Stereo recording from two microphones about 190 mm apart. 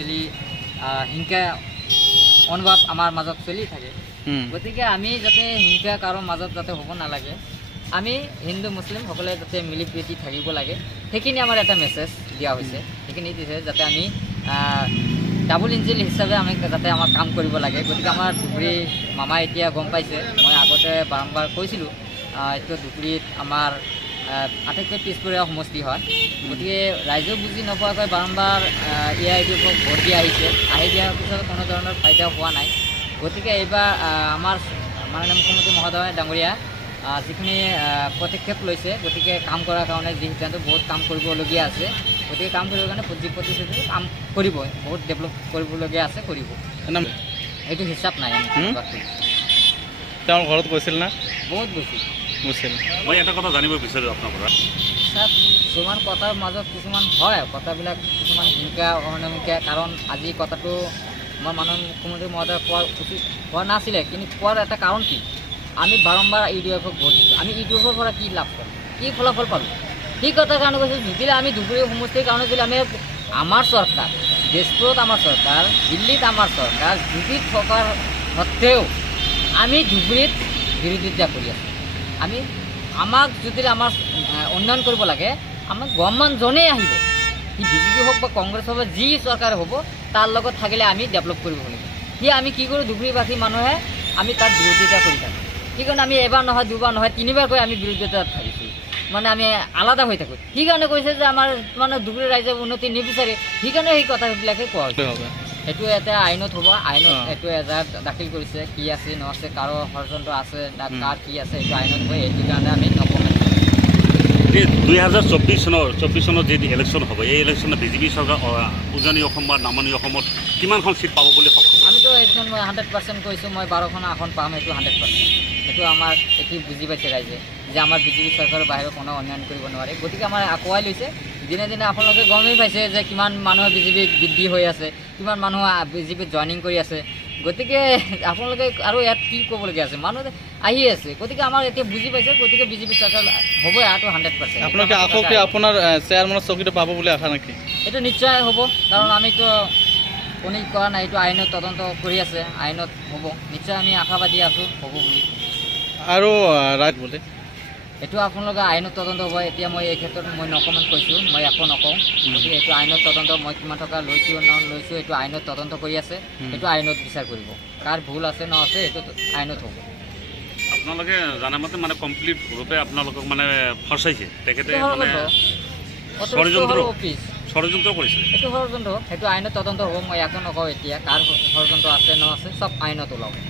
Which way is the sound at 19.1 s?
5° left (ahead or behind).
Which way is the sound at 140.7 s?
30° left (ahead or behind).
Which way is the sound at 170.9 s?
25° left (ahead or behind).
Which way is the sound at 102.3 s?
30° left (ahead or behind).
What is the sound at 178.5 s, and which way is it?
Speech, 5° left (ahead or behind).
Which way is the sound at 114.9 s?
25° left (ahead or behind).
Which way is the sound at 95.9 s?
10° left (ahead or behind).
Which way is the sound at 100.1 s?
35° left (ahead or behind).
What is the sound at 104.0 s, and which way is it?
Speech, 5° left (ahead or behind).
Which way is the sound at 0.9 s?
5° left (ahead or behind).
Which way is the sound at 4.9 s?
35° left (ahead or behind).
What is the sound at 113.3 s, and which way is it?
Vehicle, 50° left (ahead or behind).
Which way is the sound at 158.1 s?
5° left (ahead or behind).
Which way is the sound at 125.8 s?
5° left (ahead or behind).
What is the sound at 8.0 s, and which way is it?
Speech, 35° left (ahead or behind).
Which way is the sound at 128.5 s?
5° left (ahead or behind).